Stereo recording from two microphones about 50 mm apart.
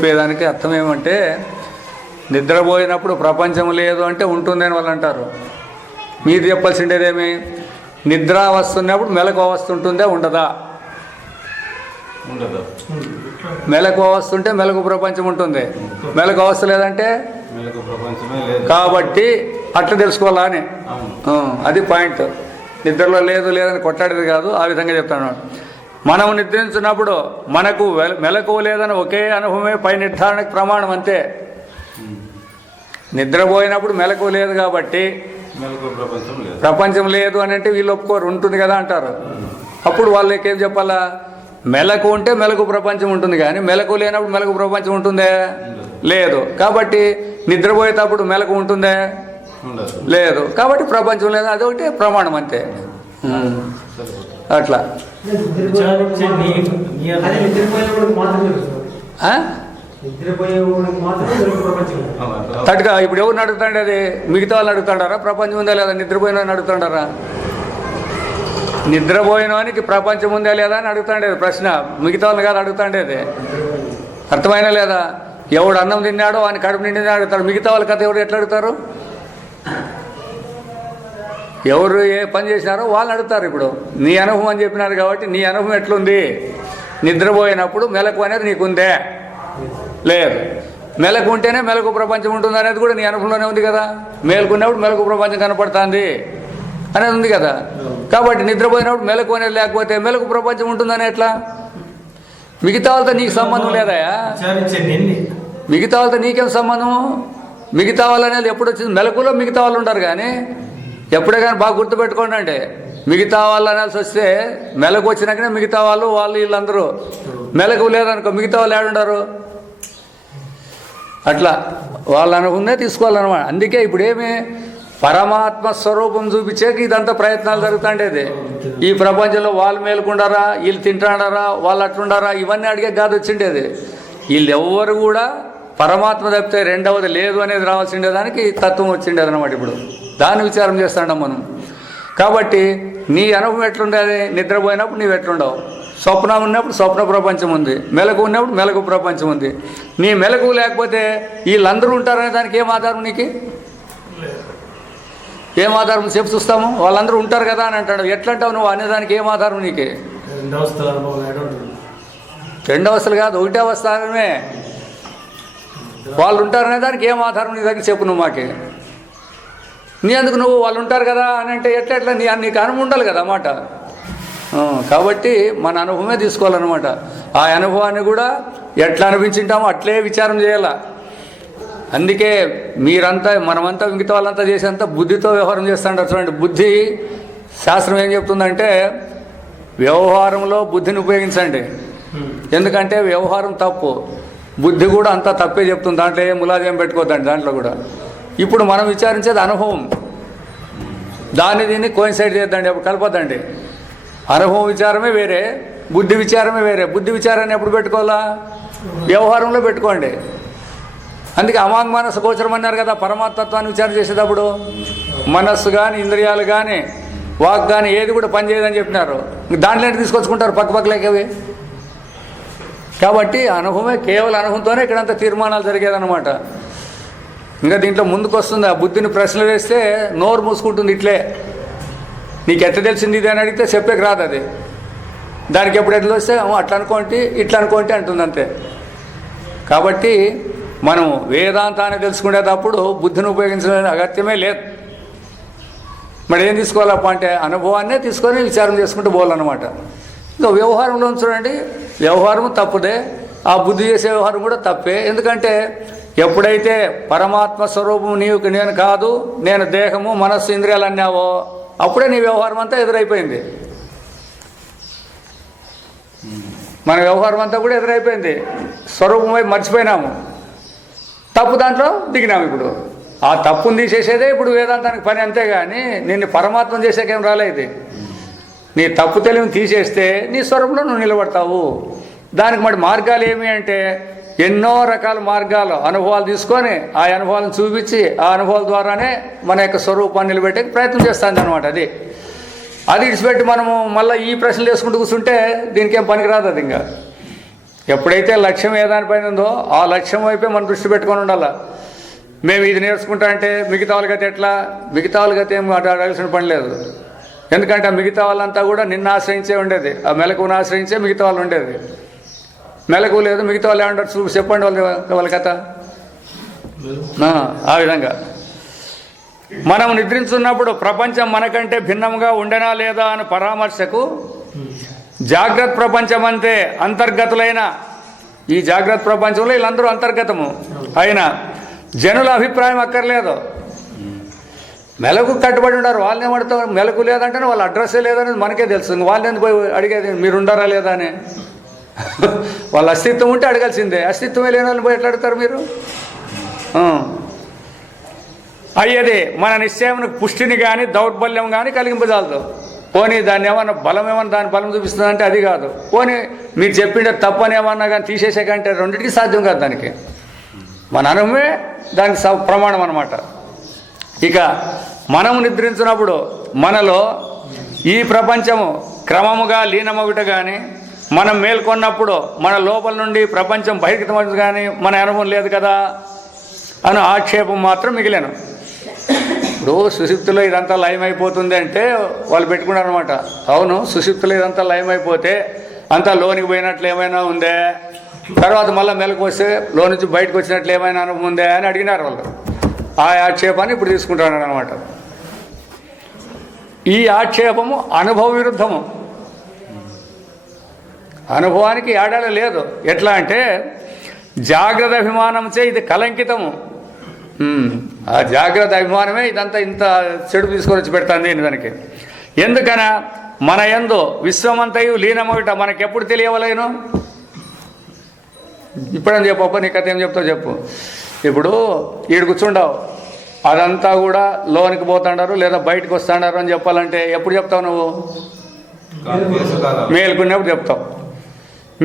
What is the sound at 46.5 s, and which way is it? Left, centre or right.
A man's voice, right.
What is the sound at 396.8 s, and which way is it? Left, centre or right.
A man's voice, right.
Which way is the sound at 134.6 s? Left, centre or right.
Right.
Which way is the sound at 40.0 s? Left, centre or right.
Right.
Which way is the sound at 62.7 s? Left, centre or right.
Right.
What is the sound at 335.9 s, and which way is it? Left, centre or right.
A man's voice, centre.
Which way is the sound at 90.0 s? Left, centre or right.
Right.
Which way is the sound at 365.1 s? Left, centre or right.
Centre.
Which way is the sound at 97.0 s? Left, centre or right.
Centre.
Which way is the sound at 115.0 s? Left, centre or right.
Right.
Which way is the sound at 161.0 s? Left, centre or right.
Right.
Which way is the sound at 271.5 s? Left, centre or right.
Centre.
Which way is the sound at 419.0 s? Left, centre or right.
Centre.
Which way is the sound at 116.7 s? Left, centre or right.
Right.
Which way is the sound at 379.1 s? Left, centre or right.
Right.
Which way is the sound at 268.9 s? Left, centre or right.
Centre.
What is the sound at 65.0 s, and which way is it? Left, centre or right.
A man's voice, right.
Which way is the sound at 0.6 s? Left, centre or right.
Right.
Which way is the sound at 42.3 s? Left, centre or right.
Right.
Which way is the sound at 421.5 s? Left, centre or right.
Centre.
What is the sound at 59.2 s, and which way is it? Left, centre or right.
Speech, right.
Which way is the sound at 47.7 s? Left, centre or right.
Right.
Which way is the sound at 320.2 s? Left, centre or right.
Right.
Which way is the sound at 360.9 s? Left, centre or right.
Centre.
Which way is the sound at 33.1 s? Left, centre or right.
Right.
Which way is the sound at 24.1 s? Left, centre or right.
Right.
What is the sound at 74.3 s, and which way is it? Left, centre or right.
A man's voice, centre.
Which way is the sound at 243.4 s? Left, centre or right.
Centre.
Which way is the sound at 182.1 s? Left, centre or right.
Centre.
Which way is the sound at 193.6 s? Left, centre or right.
Right.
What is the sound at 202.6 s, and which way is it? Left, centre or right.
A man's voice, right.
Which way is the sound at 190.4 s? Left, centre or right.
Right.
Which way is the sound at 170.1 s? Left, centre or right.
Centre.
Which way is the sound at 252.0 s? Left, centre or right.
Right.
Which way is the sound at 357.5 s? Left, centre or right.
Centre.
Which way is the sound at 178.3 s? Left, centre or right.
Centre.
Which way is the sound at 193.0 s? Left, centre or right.
Right.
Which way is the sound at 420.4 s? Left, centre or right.
Centre.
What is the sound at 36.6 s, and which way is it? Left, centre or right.
A man's voice, right.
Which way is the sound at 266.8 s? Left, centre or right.
Centre.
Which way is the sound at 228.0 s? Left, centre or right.
Right.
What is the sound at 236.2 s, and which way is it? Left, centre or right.
A man's voice, centre.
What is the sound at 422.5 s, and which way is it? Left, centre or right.
A man's voice, centre.